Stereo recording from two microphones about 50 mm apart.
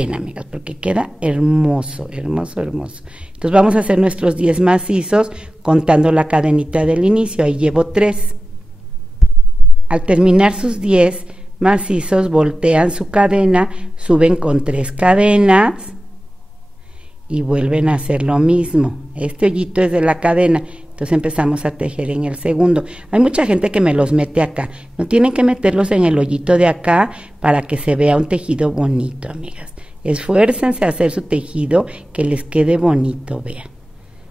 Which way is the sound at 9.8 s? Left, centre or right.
Right.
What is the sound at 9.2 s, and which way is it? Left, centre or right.
Heart sounds, centre.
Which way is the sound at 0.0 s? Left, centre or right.
Right.